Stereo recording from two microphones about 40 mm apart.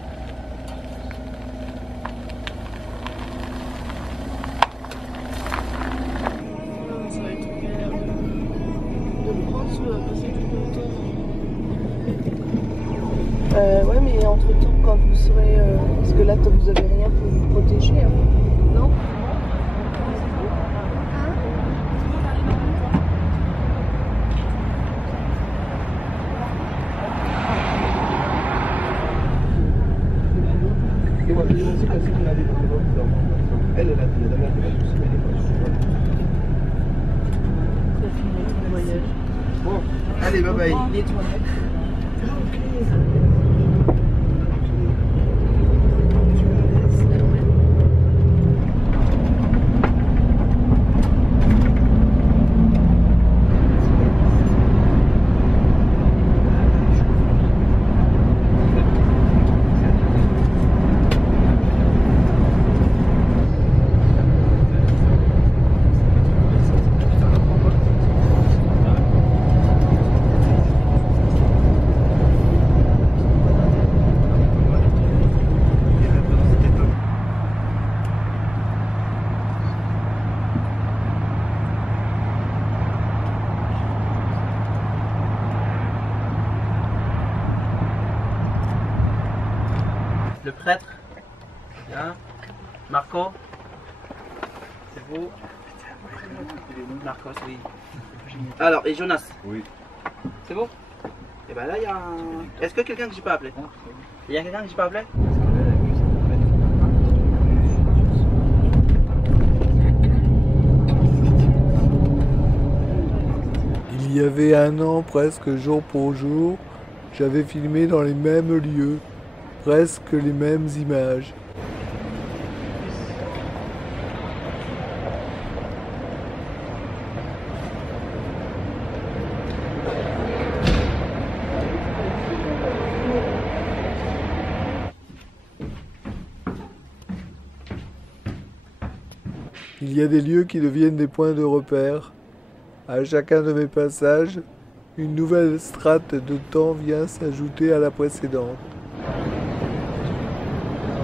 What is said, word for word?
Euh, ouais, mais entre temps, quand vous serez. Euh, parce que là, vous avez rien pour vous protéger, hein. Non? Et moi, je sais que si vous n'avez pas de vote, elle, elle a dit, la mère qui va tous, elle est pas sûre. C'est fini le voyage. Bon, allez, bye bye. Les toilettes. Le prêtre, bien. Marco, c'est vous. Marcos, oui. Alors, et Jonas. Oui. C'est bon? Et ben là, il y a un. Est-ce que quelqu'un que j'ai pas appelé? Il y a quelqu'un que j'ai pas appelé? Il y avait un an, presque jour pour jour, j'avais filmé dans les mêmes lieux. Presque les mêmes images. Il y a des lieux qui deviennent des points de repère. À chacun de mes passages, une nouvelle strate de temps vient s'ajouter à la précédente.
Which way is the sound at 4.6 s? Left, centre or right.
Centre.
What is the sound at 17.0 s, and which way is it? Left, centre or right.
Vehicle, left.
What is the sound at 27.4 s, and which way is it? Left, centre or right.
Vehicle, right.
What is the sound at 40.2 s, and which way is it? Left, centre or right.
Vehicle, centre.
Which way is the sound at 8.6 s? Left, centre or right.
Right.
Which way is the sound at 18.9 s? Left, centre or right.
Centre.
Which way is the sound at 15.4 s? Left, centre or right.
Left.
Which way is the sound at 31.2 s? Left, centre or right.
Centre.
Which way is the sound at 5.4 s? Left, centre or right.
Centre.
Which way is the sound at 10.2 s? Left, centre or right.
Right.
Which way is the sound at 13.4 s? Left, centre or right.
Left.